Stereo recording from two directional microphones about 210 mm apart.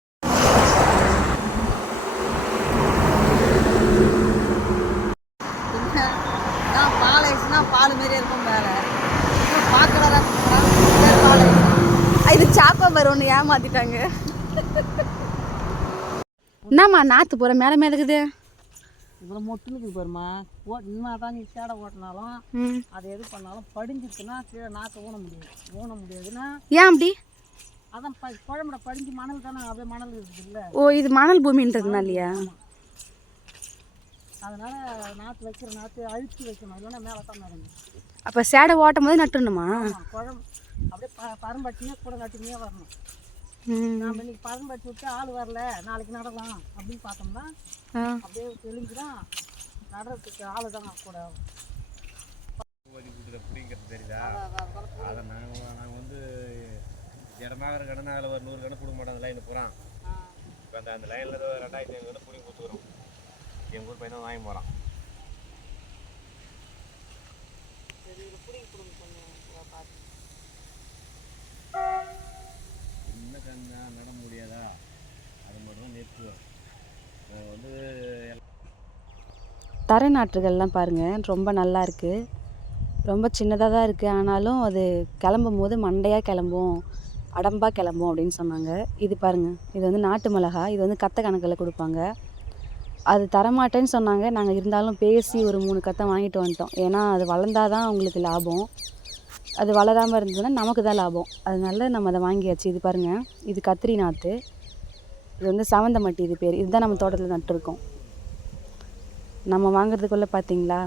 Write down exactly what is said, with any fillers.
பால் ஆயிடுச்சுன்னா பால் மாரி இருக்கும் மேலே பார்க்கலாம். பால் இது சாப்பாம்பர் ஒன்று ஏமாத்திட்டாங்க. என்னம்மா நாற்று போகிற மேலே மேலே இருக்குது இவ்வளோ மொட்டுனுக்கு பாருமா. ஓட் இன்னும் தான் நீ சேடை ஓட்டினாலும் அதை எது பண்ணாலும் படிஞ்சிருக்குன்னா கீழே நாற்று ஊன முடியாது. ஊன முடியாதுன்னா ஏன் அப்படி? அதான் ப குழம்புட படிஞ்சு மணல் தானே அப்படியே மணல் இருக்குது இல்லை. ஓ இது மணல் பூமின்றதுனா இல்லையா? அதனால் நாற்று வைக்கிற நாற்று அழிச்சு வைக்கணும், இல்லைன்னா மேலே தான் நடந்து. அப்போ சேடை ஓட்டும் போது நட்டுணுமா? குழம்பு அப்படியே ப பரம்பட்டினே கூட நட்டுனே வரணும். நாம் இன்னைக்கு பரம்பட்டி விட்டு ஆள் வரல நாளைக்கு நடலாம் அப்படின்னு பார்த்தோம்னா அப்படியே தெளிஞ்சுதான் நடுறதுக்கு ஆள் தான் கூட. அப்படிங்கிறது தெரியுதா? அதை நாங்கள் நாங்கள் வந்து இடமாக கடனை அதில் ஒரு நூறு கடை பிடிக்க மாட்டோம். அந்த லைனில் போகிறான். இப்போ அந்த அந்த லைனில் ரெண்டாயிரத்தி ஐநூறு கடை பிடிங்கி கொடுத்துக்கிறோம். எங்கள் ஊர் பையனும் வாங்கி போகிறான். சின்ன கண்ணா நட முடியாதா? அது மட்டும் தான் நிறுத்துவோம். வந்து தரை நாற்றுகள்லாம் பாருங்கள் ரொம்ப நல்லா இருக்குது. ரொம்ப சின்னதாக தான் இருக்குது. ஆனாலும் அது கிளம்பும் போது மண்டையாக கிளம்பும், அடம்பாக கிளம்பும் அப்படின்னு சொன்னாங்க. இது பாருங்கள், இது வந்து நாட்டு மிளகா. இது வந்து கத்தை கணக்கில் கொடுப்பாங்க. அது தரமாட்டேன்னு சொன்னாங்க. நாங்கள் இருந்தாலும் பேசி ஒரு மூணு கத்தை வாங்கிட்டு வந்துட்டோம். ஏன்னா அது வளர்ந்தாதான் அவங்களுக்கு லாபம். அது வளராமல் இருந்ததுன்னா நமக்கு தான் லாபம். அதனால நம்ம அதை வாங்கியாச்சு. இது பாருங்கள், இது கத்திரி நாற்று. இது வந்து சவந்த மட்டி இது பேர். இதுதான் நம்ம தோட்டத்தில் நட்டுருக்கோம். நம்ம வாங்குறதுக்குள்ளே பார்த்தீங்களா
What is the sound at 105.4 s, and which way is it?
Speech, centre (ahead or behind).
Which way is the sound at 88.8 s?
5° right (ahead or behind).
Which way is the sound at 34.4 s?
Centre (ahead or behind).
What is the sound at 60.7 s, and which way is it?
Speech, 35° right (ahead or behind).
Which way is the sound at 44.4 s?
Centre (ahead or behind).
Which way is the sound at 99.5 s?
Centre (ahead or behind).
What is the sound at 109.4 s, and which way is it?
Speech, centre (ahead or behind).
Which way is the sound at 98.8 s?
40° left (ahead or behind).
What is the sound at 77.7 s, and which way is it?
Speech, 40° right (ahead or behind).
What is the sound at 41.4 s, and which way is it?
Speech, 5° left (ahead or behind).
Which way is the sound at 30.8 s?
15° left (ahead or behind).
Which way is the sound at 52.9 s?
50° right (ahead or behind).